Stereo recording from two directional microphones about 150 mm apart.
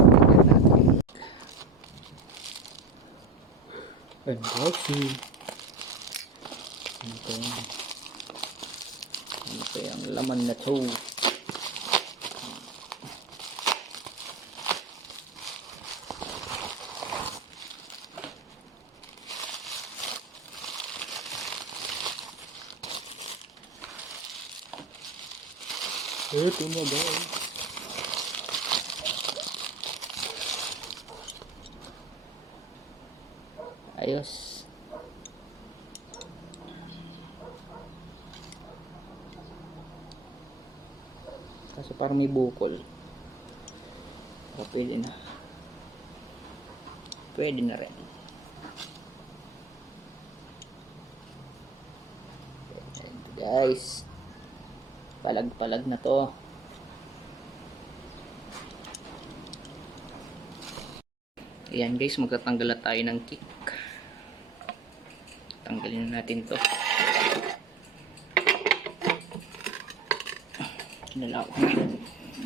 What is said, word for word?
tingnan natin. Unboxing. Ito. Ito yung laman na to. Ito na guys. Ayos. Kaso parang may bukol. O, pwede na. Pwede na rin. Ito guys. Palag-palag na to. Ayan guys, magtatanggal tayo ng kick. Tanggalin natin to. Nalawak na.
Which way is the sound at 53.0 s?
25° left (ahead or behind).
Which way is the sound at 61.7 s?
35° left (ahead or behind).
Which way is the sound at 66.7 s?
Centre (ahead or behind).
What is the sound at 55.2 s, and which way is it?
Speech, 30° left (ahead or behind).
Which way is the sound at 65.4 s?
35° left (ahead or behind).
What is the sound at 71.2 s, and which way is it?
Speech, 25° left (ahead or behind).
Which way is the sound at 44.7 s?
25° right (ahead or behind).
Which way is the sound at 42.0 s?
35° left (ahead or behind).